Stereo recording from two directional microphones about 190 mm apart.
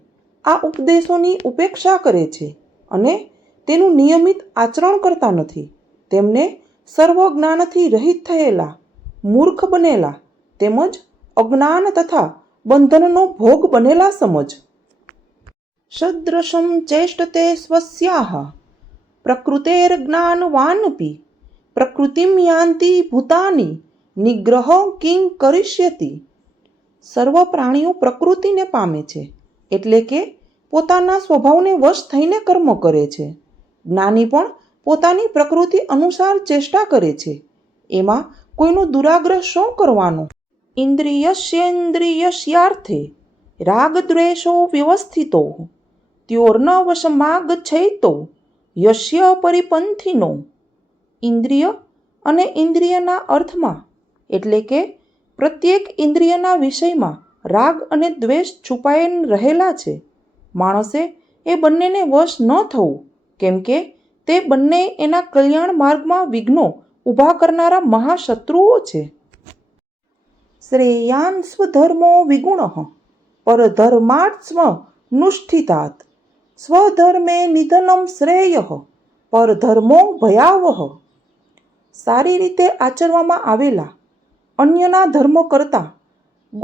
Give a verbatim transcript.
આ ઉપદેશોની ઉપેક્ષા કરે છે અને તેનું નિયમિત આચરણ કરતા નથી. તેમને સર્વ જ્ઞાનથી રહિત થયેલા, મૂર્ખ બનેલા તેમજ અજ્ઞાન તથા બંધનનો ભોગ બનેલા સમજ. સદૃશમ ચેષ્ટતે સ્વસ્યાહ પ્રકૃતેર જ્ઞાનવાનપી પ્રકૃતિમ યાન્તિ ભૂતાની નિગ્રહ કિં કરિષ્યતિ. સર્વ પ્રાણીઓ પ્રકૃતિને પામે છે, એટલે કે પોતાના સ્વભાવને વશ થઈને કર્મ કરે છે. જ્ઞાની પણ પોતાની પ્રકૃતિ અનુસાર ચેષ્ટા કરે છે. એમાં કોઈનો દુરાગ્રહ શું કરવાનો? ઇન્દ્રિયસ્યેન્દ્રિયસ્યાર્થે રાગદ્વેષો વ્યવસ્થિતો ત્યોર્ન વશમાગચ્છૈતો યસ્ય પરિપંથિનો. ઇન્દ્રિય અને ઇન્દ્રિયના અર્થમાં એટલે કે પ્રત્યેક ઇન્દ્રિયના વિષયમાં રાગ અને દ્વેષ છુપાઈને રહેલા છે. માણસે એ બંનેને વશ ન થવું, કેમ કે તે બંને એના કલ્યાણ માર્ગમાં વિઘ્નો ઊભા કરનારા મહાશત્રુઓ છે. શ્રેયાન સ્વધર્મો વિગુણઃ પરધર્માર્થ સ્વનુષ્ઠિતાત સ્વધર્મે નિધનમ શ્રેયઃ પરધર્મો ભયાવહ. સારી રીતે આચરવામાં આવેલા અન્યના ધર્મ કરતાં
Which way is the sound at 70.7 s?
15° right (ahead or behind).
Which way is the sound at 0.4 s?
20° right (ahead or behind).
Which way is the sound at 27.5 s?
20° right (ahead or behind).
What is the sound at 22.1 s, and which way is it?
A woman's voice, 25° right (ahead or behind).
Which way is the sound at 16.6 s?
20° right (ahead or behind).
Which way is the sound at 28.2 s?
Centre (ahead or behind).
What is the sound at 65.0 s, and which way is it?
A woman's voice, centre (ahead or behind).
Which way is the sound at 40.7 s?
Centre (ahead or behind).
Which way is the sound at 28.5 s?
20° right (ahead or behind).